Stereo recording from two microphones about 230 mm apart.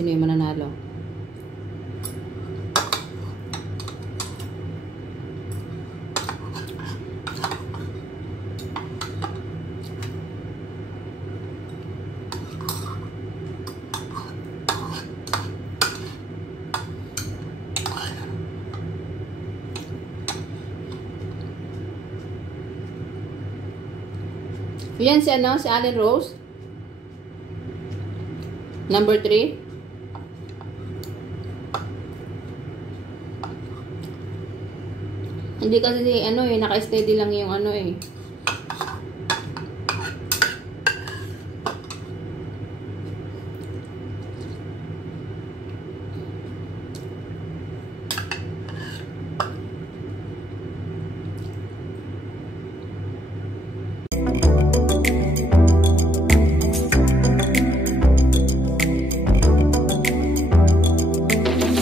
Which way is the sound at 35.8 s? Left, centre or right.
Left.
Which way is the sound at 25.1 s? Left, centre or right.
Centre.